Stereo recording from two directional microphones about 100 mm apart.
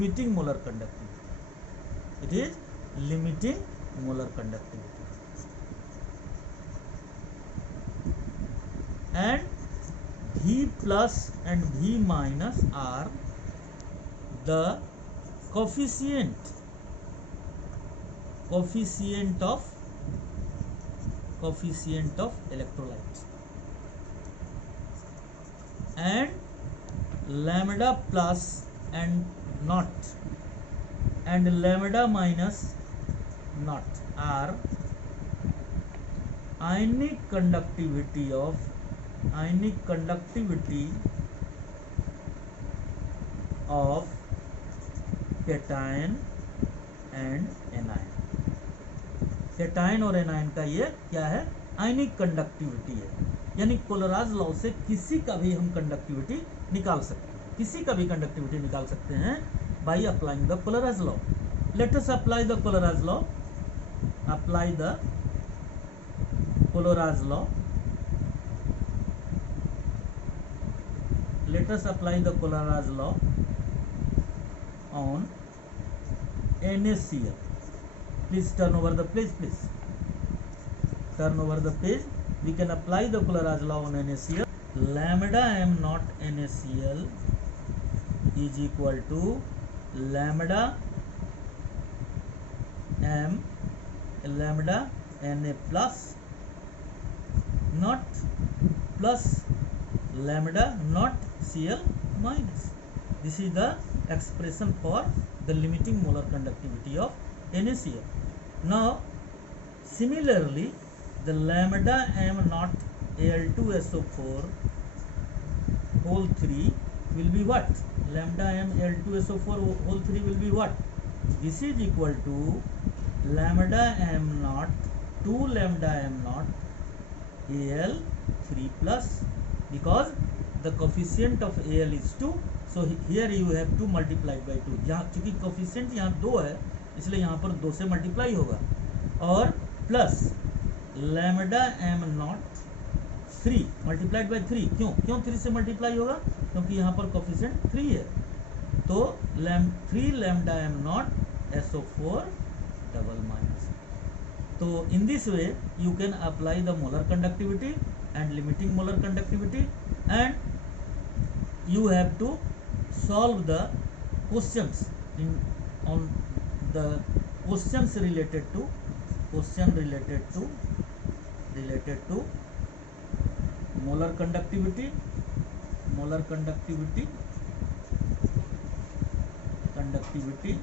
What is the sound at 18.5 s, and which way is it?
Speech, 75° right (ahead or behind).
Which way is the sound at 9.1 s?
5° right (ahead or behind).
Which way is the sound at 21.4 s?
80° right.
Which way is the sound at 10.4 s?
15° right (ahead or behind).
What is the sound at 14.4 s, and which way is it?
Speech, 60° right (ahead or behind).